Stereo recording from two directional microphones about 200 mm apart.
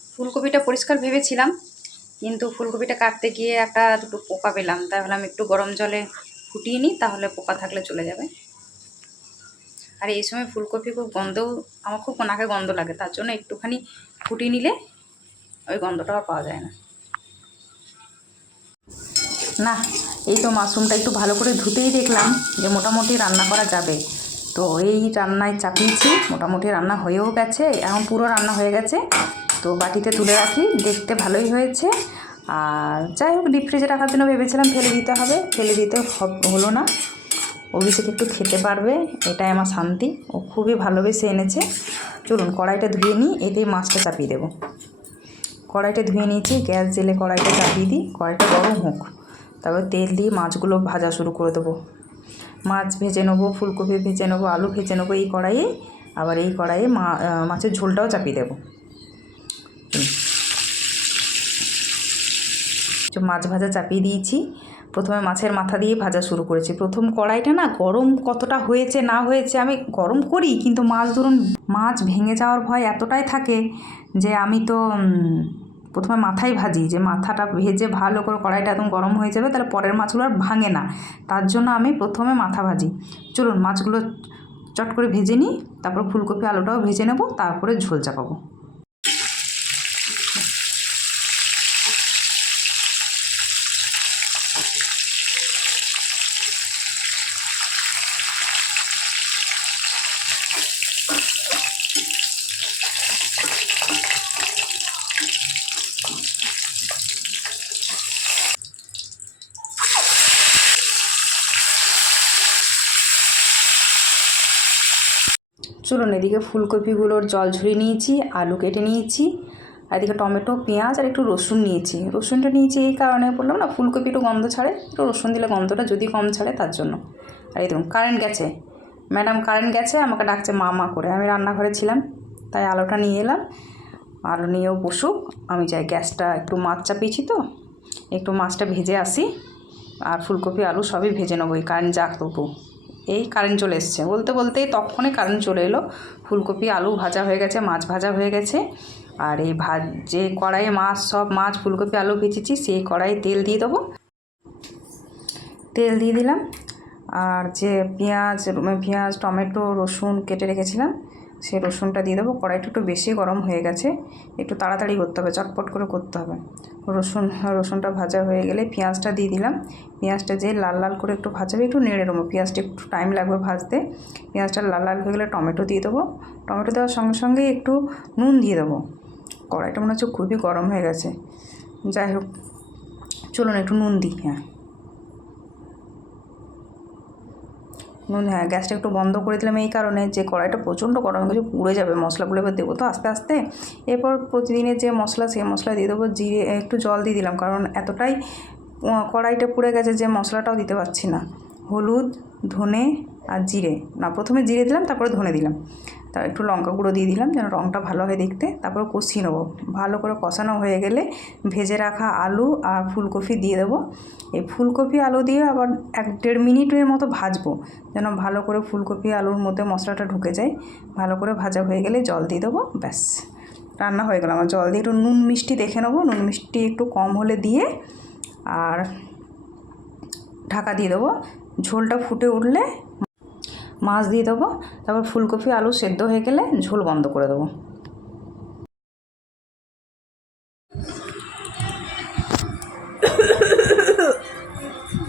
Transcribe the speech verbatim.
ফুলকপিটা পরিষ্কার ভেবেছিলাম, কিন্তু ফুলকপিটা কাটতে গিয়ে একটা দুটো পোকা পেলাম, তাই ভাবলাম একটু গরম জলে ফুটিয়ে নিই, তাহলে পোকা থাকলে চলে যাবে। আর এই সময় ফুলকপি খুব গন্ধও, আমার খুব নাকে গন্ধ লাগে, তার জন্য একটুখানি ফুটিয়ে নিলে ওই গন্ধটাও পাওয়া যায় না। না এই তো মাশরুমটা একটু ভালো করে ধুতেই দেখলাম যে মোটামুটি রান্না করা যাবে, তো এই রান্নায় চাপিয়েছি, মোটামুটি রান্না হয়েও গেছে, এখন পুরো রান্না হয়ে গেছে। তো বাটিতে তুলে রাখি, দেখতে ভালোই হয়েছে। আর যাই হোক, ডিপ ফ্রিজে রাখার জন্য ভেবেছিলাম ফেলে দিতে হবে, ফেলে দিতে হলো না। অভিষেক একটু খেতে পারবে, এটাই আমার শান্তি, ও খুবই ভালোবেসে এনেছে। চলুন কড়াইটা ধুয়ে নিই, এতেই মাছটা চাপিয়ে দেবো। কড়াইটা ধুয়ে নিয়েছি, গ্যাস জেলে কড়াইটা চাপিয়ে দিই, কড়াইটা গরম হোক, তারপর তেল দিয়ে মাছগুলো ভাজা শুরু করে দেবো। মাছ ভেজে নেবো, ফুলকপি ভেজে নেবো, আলু ভেজে নেবো এই কড়াইয়ে। আবার এই কড়াইয়ে মা মাছের ঝোলটাও চাপিয়ে দেবো। মাছ ভাজা চাপিয়ে দিয়েছি, প্রথমে মাছের মাথা দিয়ে ভাজা শুরু করেছি। প্রথম কড়াইটা না গরম কতটা হয়েছে না হয়েছে, আমি গরম করি কিন্তু মাছ ধরুন মাছ ভেঙে যাওয়ার ভয় এতটাই থাকে যে আমি তো প্রথমে মাথায় ভাজি, যে মাথাটা ভেজে ভালো করে কড়াইটা একদম গরম হয়ে যাবে, তাহলে পরের মাছগুলো আর ভাঙে না, তার জন্য আমি প্রথমে মাথা ভাজি। চলুন মাছগুলো চট করে ভেজে নিই, তারপর ফুলকপি আলুটাও ভেজে নেব, তারপরে ঝোল চাপাবো। চলুন এদিকে ফুলকপিগুলোর জল ঝরিয়ে নিয়েছি, আলু কেটে নিয়েছি, আর এদিকে টমেটো, পেঁয়াজ আর একটু রসুন নিয়েছি। রসুনটা নিয়েছি এই কারণে, বললাম না ফুলকপি একটু গন্ধ ছাড়ে, একটু রসুন দিলে গন্ধটা যদি কম ছাড়ে তার জন্য। আর এই দেখুন কারেন্ট গেছে, ম্যাডাম কারেন্ট গেছে, আমাকে ডাকছে মা মা করে। আমি রান্নাঘরে ছিলাম, তাই আলোটা নিয়ে এলাম। আলু নিয়েও বসুক, আমি যাই গ্যাসটা একটু মাছ চাপিয়েছি তো একটু মাছটা ভেজে আসি, আর ফুলকপি আলু সবই ভেজে নেবো। এই কারেন্ট যাক তবু, এই কারেন্ট চলে এসছে, বলতে বলতেই তখনই কারেন্ট চলে এলো। ফুলকপি আলু ভাজা হয়ে গেছে, মাছ ভাজা হয়ে গেছে। আর এই ভাজ যে কড়াইয়ে মাছ সব মাছ ফুলকপি আলু ভেজেছি সেই কড়াইয়ে তেল দিয়ে দেবো। তেল দিয়ে দিলাম, আর যে পেঁয়াজ পেঁয়াজ টমেটো রসুন কেটে রেখেছিলাম সেই রসুনটা দিয়ে দেবো। কড়াইটা একটু বেশি গরম হয়ে গেছে, একটু তাড়াতাড়ি করতে হবে, চটপট করে করতে হবে। রসুন রসুনটা ভাজা হয়ে গেলে পেঁয়াজটা দিয়ে দিলাম। পেঁয়াজটা যে লাল লাল করে একটু ভাজাবে, একটু নেড়ে নেবো, পেঁয়াজটা একটু টাইম লাগবে ভাজতে। পেঁয়াজটা লাল লাল হয়ে গেলে টমেটো দিয়ে দেবো। টমেটো দেওয়ার সঙ্গে সঙ্গে একটু নুন দিয়ে দেবো। কড়াইটা মনে হচ্ছে খুবই গরম হয়ে গেছে, যাই হোক চলুন একটু নুন দিই। হ্যাঁ নুন, হ্যাঁ গ্যাসটা একটু বন্ধ করে দিলাম এই কারণে যে কড়াইটা প্রচণ্ড গরম হয়ে গেছে, পুড়ে যাবে। মশলাগুলো এবার দেবো তো আস্তে আস্তে। এরপর প্রতিদিনের যে মশলা সেই মশলা দিয়ে দেবো। জিরে একটু জল দিয়ে দিলাম, কারণ এতটাই কড়াইটা পুড়ে গেছে যে মশলাটাও দিতে পারছি না। হলুদ, ধনে আর জিরে, না প্রথমে জিরে দিলাম তারপরে ধনে দিলাম, তার একটু লঙ্কা গুঁড়ো দিয়ে দিলাম যেন রঙটা ভালো হয় দেখতে। তারপরে কষিয়ে নেবো, ভালো করে কষানো হয়ে গেলে ভেজে রাখা আলু আর ফুলকপি দিয়ে দেবো। এই ফুলকপি আলু দিয়ে আবার এক দেড় মিনিটের মতো ভাজবো, যেন ভালো করে ফুলকপি আলুর মধ্যে মশলাটা ঢুকে যায়। ভালো করে ভাজা হয়ে গেলে জল দিয়ে দেবো, ব্যাস রান্না হয়ে গেল আমার। জল দিয়ে একটু নুন মিষ্টি দেখে নেবো, নুন মিষ্টি একটু কম হলে দিয়ে আর ঢাকা দিয়ে দেবো। ঝোলটা ফুটে উঠলে মাছ দিয়ে দেবো, তারপর ফুলকপি আলু সেদ্ধ হয়ে গেলে ঝোল বন্ধ করে দেবো।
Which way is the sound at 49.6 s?
15° left (ahead or behind).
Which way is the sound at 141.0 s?
15° right (ahead or behind).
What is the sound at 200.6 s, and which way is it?
A woman's voice, 15° left (ahead or behind).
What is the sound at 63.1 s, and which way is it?
Speech, 15° left (ahead or behind).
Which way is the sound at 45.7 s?
15° left (ahead or behind).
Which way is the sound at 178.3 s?
15° left (ahead or behind).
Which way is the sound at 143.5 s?
20° right (ahead or behind).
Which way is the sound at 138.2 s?
10° left (ahead or behind).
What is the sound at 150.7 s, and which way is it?
Speech, 10° left (ahead or behind).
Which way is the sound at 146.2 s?
5° left (ahead or behind).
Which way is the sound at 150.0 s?
15° right (ahead or behind).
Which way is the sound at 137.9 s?
15° right (ahead or behind).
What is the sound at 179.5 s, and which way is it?
Speech, 10° left (ahead or behind).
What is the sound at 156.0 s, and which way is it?
Speech, 15° left (ahead or behind).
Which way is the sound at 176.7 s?
15° left (ahead or behind).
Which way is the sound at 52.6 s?
10° left (ahead or behind).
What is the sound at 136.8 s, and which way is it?
Speech, 20° right (ahead or behind).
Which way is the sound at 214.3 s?
15° left (ahead or behind).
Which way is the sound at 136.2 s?
5° left (ahead or behind).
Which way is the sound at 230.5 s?
15° left (ahead or behind).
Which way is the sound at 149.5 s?
10° left (ahead or behind).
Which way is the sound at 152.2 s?
20° right (ahead or behind).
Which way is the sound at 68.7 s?
20° right (ahead or behind).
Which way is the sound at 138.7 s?
15° right (ahead or behind).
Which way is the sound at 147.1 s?
15° right (ahead or behind).